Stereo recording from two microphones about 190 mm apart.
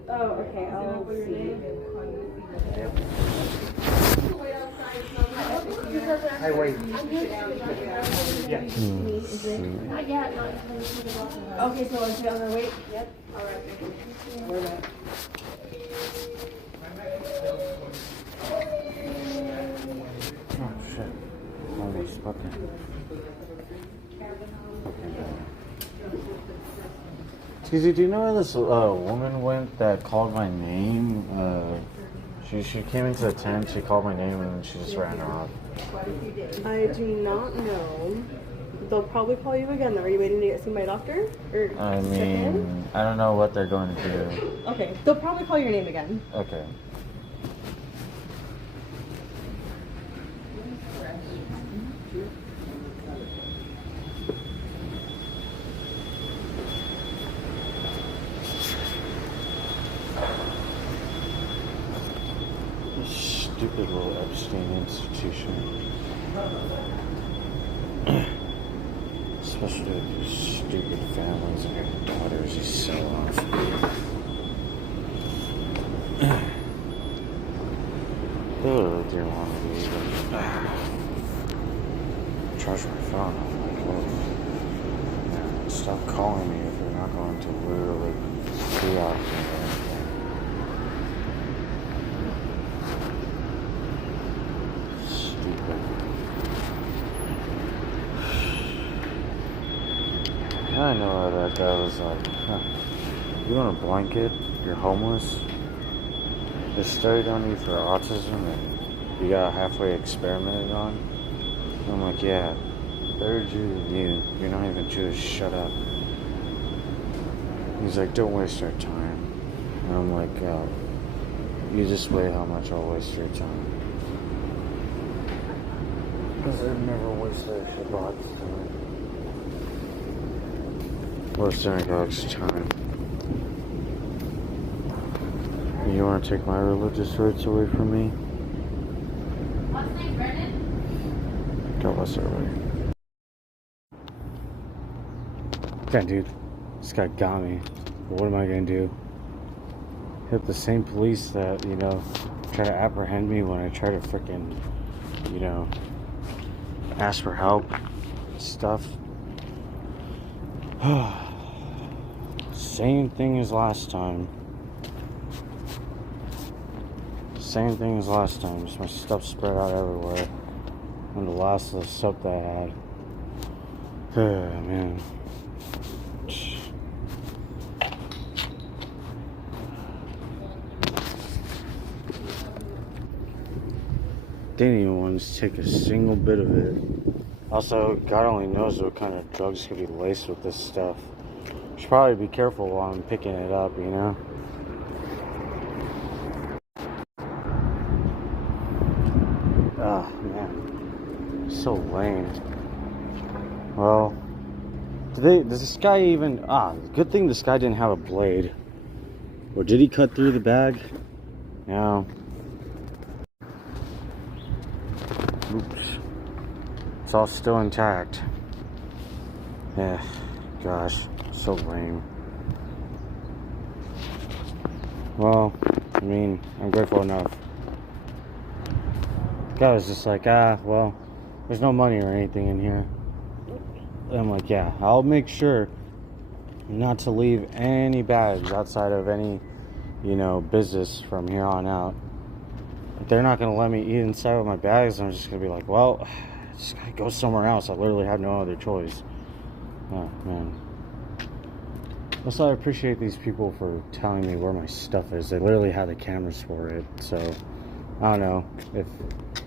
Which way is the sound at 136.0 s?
Centre (ahead or behind).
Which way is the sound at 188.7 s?
40° right (ahead or behind).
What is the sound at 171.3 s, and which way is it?
Speech, 40° right (ahead or behind).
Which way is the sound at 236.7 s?
40° right (ahead or behind).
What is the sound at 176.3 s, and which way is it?
Vehicle, 35° right (ahead or behind).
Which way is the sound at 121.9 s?
25° right (ahead or behind).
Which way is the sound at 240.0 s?
25° right (ahead or behind).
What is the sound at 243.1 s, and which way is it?
Speech, 45° right (ahead or behind).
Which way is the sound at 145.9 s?
65° right (ahead or behind).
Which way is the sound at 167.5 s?
25° right (ahead or behind).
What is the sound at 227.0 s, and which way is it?
Speech, 35° right (ahead or behind).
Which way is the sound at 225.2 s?
35° right (ahead or behind).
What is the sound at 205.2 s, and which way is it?
Speech, 20° right (ahead or behind).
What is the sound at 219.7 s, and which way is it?
Speech, 20° right (ahead or behind).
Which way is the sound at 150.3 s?
55° right (ahead or behind).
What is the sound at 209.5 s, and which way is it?
Speech, 45° right (ahead or behind).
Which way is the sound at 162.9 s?
35° right (ahead or behind).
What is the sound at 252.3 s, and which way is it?
Speech, 45° right (ahead or behind).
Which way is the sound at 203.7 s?
15° right (ahead or behind).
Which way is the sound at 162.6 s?
35° right (ahead or behind).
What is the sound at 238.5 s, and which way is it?
Speech, 15° right (ahead or behind).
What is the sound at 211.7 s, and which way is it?
Speech, 25° right (ahead or behind).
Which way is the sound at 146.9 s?
50° right (ahead or behind).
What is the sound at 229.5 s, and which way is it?
Speech, 50° right (ahead or behind).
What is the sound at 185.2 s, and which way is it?
Speech, 45° right (ahead or behind).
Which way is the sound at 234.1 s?
40° right (ahead or behind).